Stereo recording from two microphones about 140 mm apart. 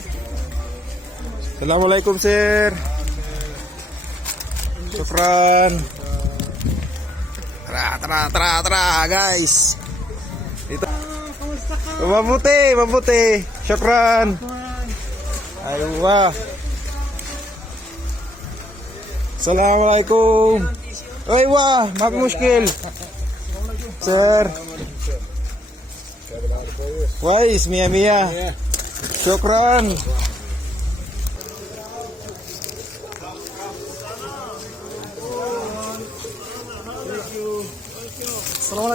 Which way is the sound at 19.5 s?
65° right (ahead or behind).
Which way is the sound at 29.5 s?
50° right (ahead or behind).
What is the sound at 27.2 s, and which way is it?
Speech, 50° right (ahead or behind).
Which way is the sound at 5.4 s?
70° right (ahead or behind).